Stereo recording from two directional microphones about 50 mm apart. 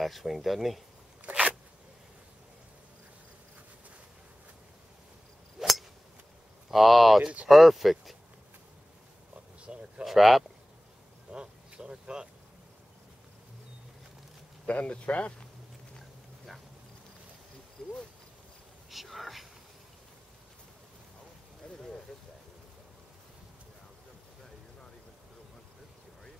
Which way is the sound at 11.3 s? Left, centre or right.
Centre.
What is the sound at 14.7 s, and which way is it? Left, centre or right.
Speech, left.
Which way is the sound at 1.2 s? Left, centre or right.
Right.